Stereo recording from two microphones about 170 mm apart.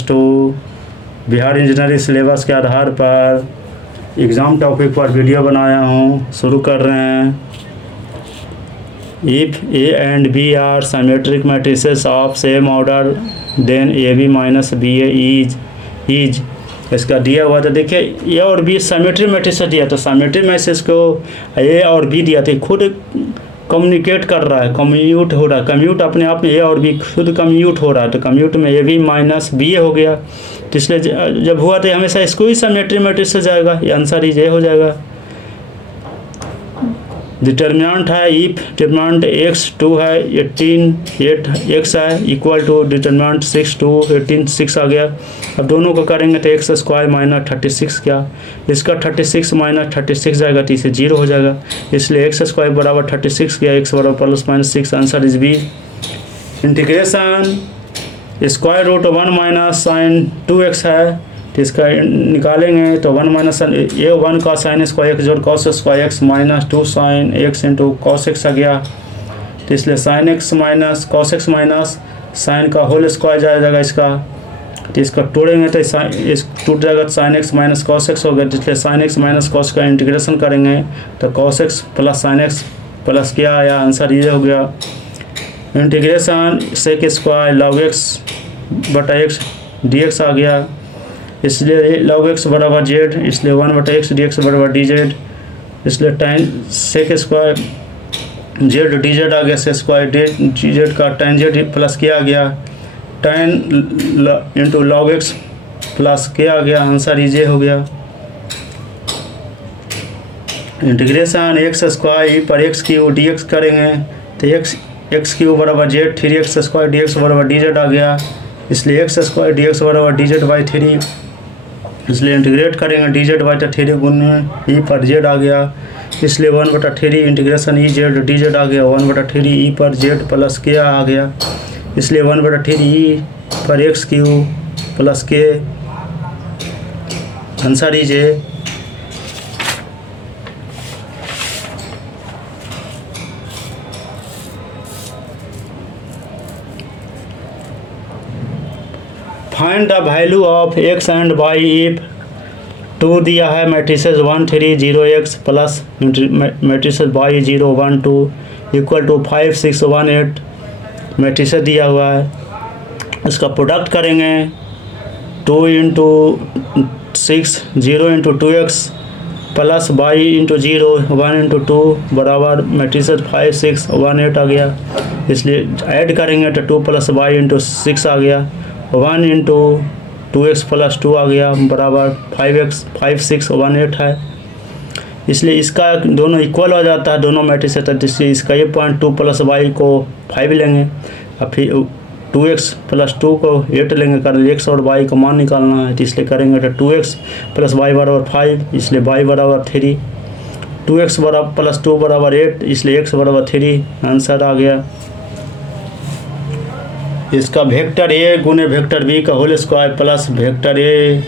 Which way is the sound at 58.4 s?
55° left (ahead or behind).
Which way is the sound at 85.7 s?
60° left (ahead or behind).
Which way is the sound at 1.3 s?
65° left (ahead or behind).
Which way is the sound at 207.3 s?
45° left (ahead or behind).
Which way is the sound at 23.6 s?
45° left (ahead or behind).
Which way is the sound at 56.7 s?
60° left (ahead or behind).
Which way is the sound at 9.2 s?
45° left (ahead or behind).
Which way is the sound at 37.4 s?
50° left (ahead or behind).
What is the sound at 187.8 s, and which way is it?
Speech, 45° left (ahead or behind).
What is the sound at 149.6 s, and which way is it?
Speech, 55° left (ahead or behind).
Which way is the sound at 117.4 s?
60° left (ahead or behind).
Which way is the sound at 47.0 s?
50° left (ahead or behind).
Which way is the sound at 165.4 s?
45° left (ahead or behind).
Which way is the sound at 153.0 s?
45° left (ahead or behind).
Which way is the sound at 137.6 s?
60° left (ahead or behind).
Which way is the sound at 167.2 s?
45° left (ahead or behind).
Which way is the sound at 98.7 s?
60° left (ahead or behind).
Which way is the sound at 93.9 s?
55° left (ahead or behind).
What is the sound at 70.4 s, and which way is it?
Speech, 55° left (ahead or behind).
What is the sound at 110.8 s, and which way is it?
Speech, 60° left (ahead or behind).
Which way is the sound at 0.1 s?
70° left (ahead or behind).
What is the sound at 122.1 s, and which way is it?
Speech, 60° left (ahead or behind).